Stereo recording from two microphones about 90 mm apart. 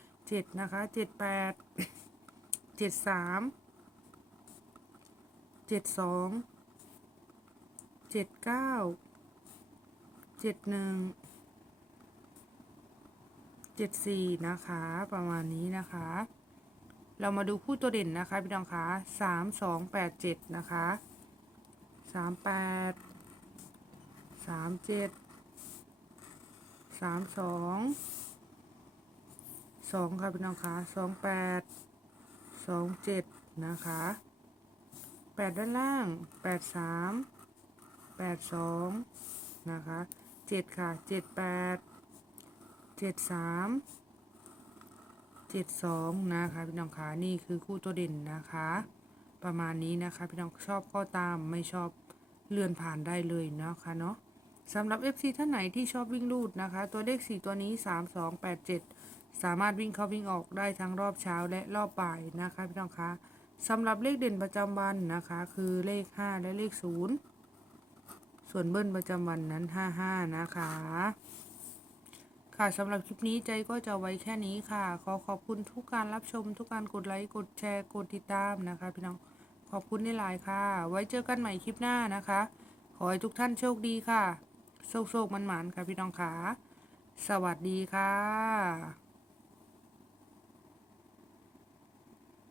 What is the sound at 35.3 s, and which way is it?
A woman's voice, 30° right (ahead or behind).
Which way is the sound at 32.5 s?
35° right (ahead or behind).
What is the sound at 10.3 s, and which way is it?
Speech, 30° right (ahead or behind).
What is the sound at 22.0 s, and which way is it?
Speech, 45° right (ahead or behind).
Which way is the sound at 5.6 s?
35° right (ahead or behind).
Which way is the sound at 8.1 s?
30° right (ahead or behind).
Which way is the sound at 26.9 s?
35° right (ahead or behind).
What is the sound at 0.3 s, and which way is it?
Speech, 30° right (ahead or behind).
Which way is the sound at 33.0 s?
35° right (ahead or behind).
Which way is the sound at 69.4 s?
25° right (ahead or behind).